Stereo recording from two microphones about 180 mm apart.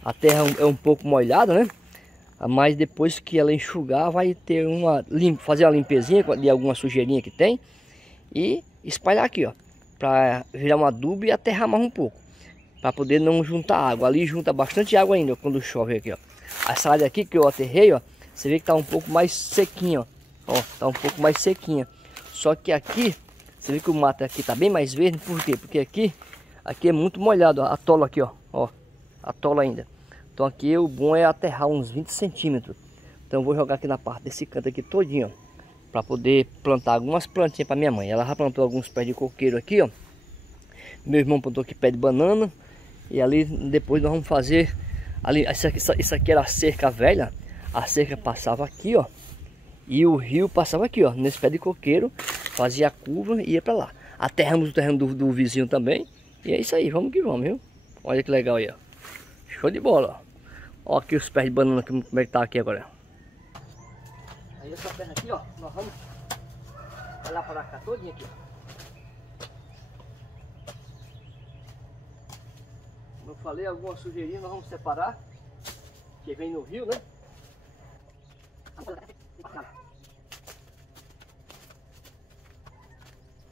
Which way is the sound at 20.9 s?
15° right (ahead or behind).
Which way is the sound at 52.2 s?
5° left (ahead or behind).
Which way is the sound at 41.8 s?
Centre (ahead or behind).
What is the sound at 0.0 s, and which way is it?
Speech, centre (ahead or behind).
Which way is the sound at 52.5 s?
5° right (ahead or behind).